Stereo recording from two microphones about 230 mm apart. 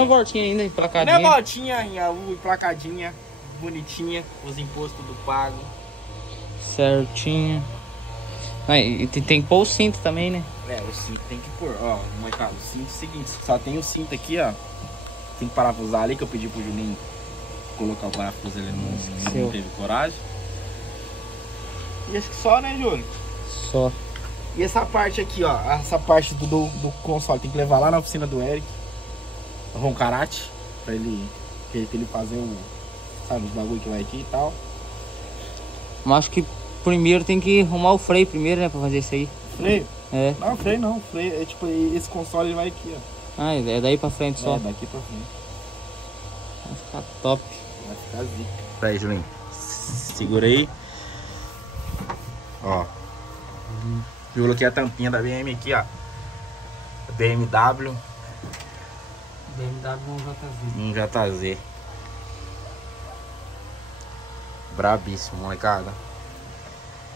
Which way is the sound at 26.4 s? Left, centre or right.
Left.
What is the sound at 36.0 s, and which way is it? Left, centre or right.
Speech, centre.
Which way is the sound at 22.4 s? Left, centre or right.
Centre.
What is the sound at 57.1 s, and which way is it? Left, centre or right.
Speech, centre.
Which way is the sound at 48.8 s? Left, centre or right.
Centre.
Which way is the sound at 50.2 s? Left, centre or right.
Centre.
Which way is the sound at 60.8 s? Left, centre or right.
Centre.